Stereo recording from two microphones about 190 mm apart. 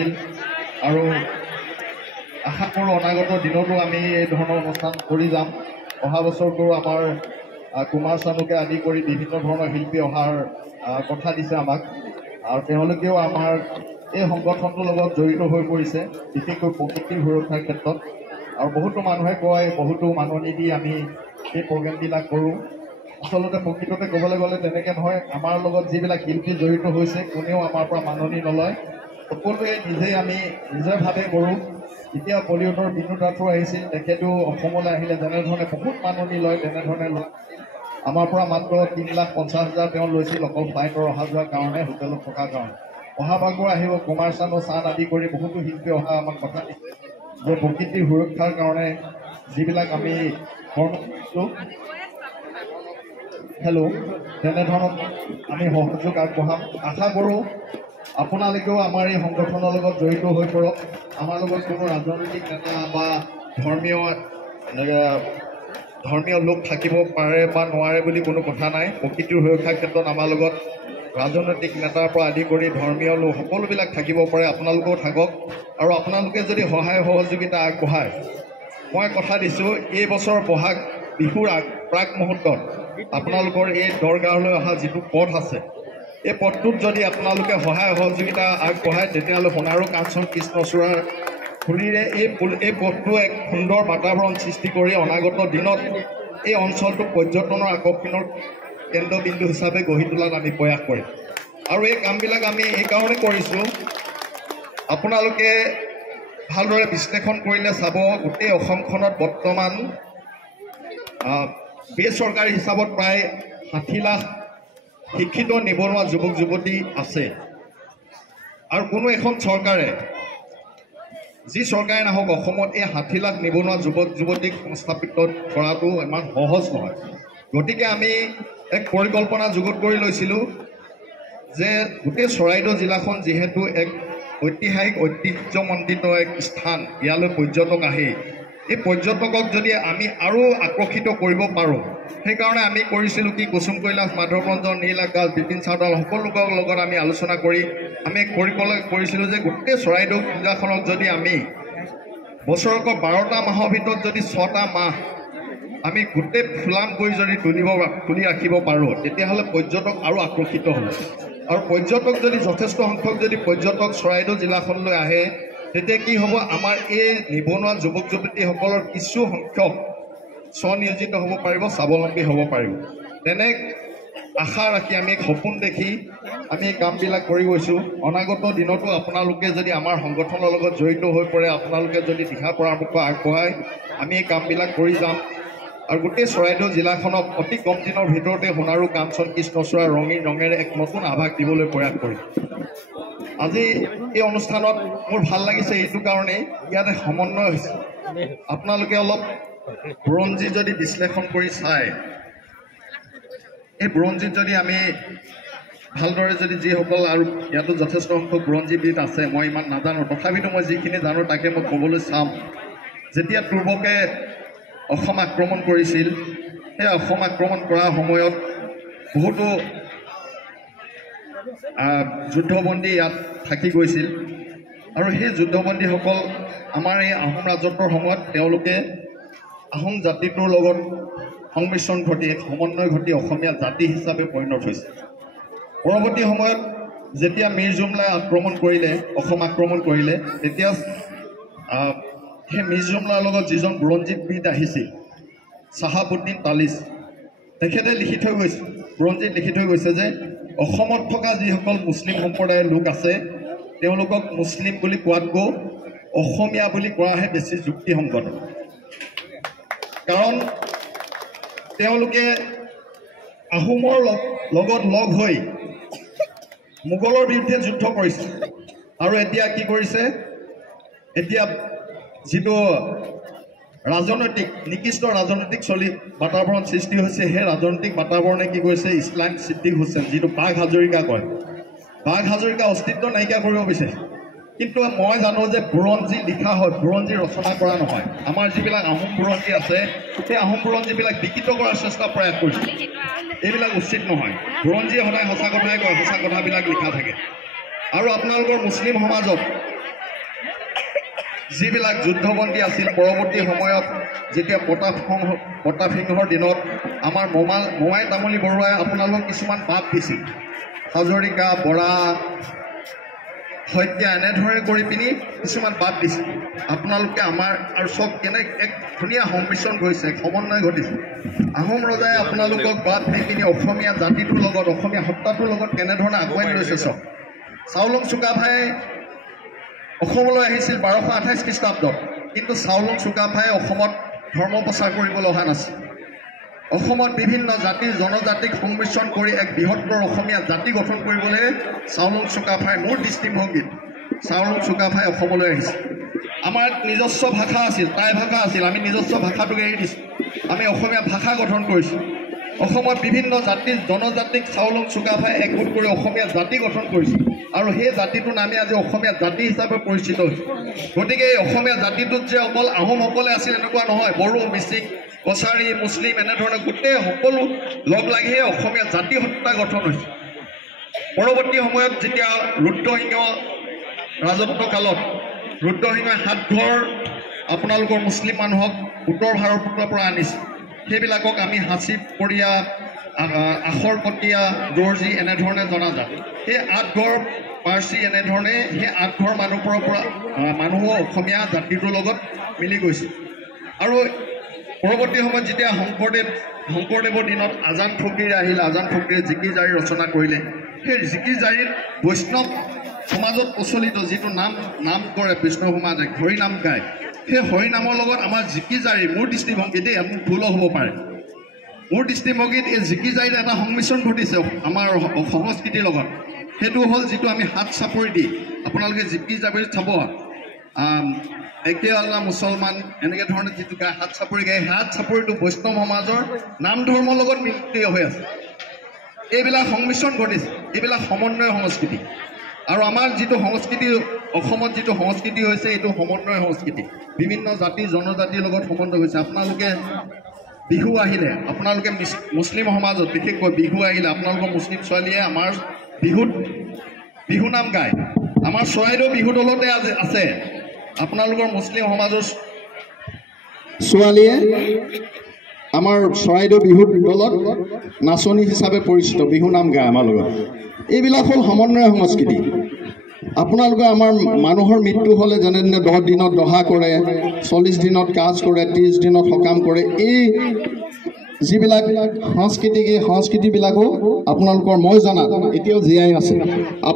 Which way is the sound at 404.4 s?
65° right (ahead or behind).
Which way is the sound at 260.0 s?
40° right (ahead or behind).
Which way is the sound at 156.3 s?
40° right (ahead or behind).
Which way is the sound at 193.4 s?
35° right (ahead or behind).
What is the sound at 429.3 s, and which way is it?
A man's voice, 65° right (ahead or behind).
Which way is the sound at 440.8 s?
90° right.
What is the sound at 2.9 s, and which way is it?
A man's voice, 60° right (ahead or behind).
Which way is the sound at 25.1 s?
35° right (ahead or behind).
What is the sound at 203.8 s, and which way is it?
A man's voice, 60° right (ahead or behind).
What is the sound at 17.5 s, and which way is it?
A man's voice, 35° right (ahead or behind).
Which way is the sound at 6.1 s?
30° right (ahead or behind).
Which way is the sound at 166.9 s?
35° right (ahead or behind).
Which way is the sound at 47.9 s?
35° right (ahead or behind).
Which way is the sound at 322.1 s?
90° right.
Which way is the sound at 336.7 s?
90° right.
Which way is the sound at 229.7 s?
40° right (ahead or behind).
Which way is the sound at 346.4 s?
60° right (ahead or behind).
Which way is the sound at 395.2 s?
70° right (ahead or behind).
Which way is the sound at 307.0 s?
80° right.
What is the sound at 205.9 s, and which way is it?
A man's voice, 60° right (ahead or behind).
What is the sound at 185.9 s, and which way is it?
A man's voice, 35° right (ahead or behind).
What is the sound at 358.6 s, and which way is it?
A man's voice, 50° right (ahead or behind).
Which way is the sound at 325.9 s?
80° right.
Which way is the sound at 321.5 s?
75° right (ahead or behind).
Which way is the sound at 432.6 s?
65° right (ahead or behind).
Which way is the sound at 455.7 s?
5° left (ahead or behind).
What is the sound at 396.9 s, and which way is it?
A man's voice, 75° right (ahead or behind).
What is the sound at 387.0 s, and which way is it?
A man's voice, 50° right (ahead or behind).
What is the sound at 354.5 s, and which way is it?
A man's voice, 40° right (ahead or behind).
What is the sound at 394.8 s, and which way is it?
A man's voice, 45° right (ahead or behind).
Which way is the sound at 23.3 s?
35° right (ahead or behind).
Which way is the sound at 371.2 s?
75° right (ahead or behind).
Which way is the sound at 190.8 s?
35° right (ahead or behind).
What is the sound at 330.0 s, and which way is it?
A man's voice, 90° right.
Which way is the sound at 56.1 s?
35° right (ahead or behind).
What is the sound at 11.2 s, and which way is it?
A man's voice, 30° right (ahead or behind).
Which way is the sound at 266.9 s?
40° right (ahead or behind).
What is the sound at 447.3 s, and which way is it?
A man's voice, 60° right (ahead or behind).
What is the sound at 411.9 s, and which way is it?
A man's voice, 55° right (ahead or behind).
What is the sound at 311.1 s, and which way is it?
A man's voice, 90° right.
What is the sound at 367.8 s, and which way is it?
A man's voice, 80° right.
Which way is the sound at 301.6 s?
80° right.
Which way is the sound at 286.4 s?
35° right (ahead or behind).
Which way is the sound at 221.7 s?
60° right (ahead or behind).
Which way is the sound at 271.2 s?
40° right (ahead or behind).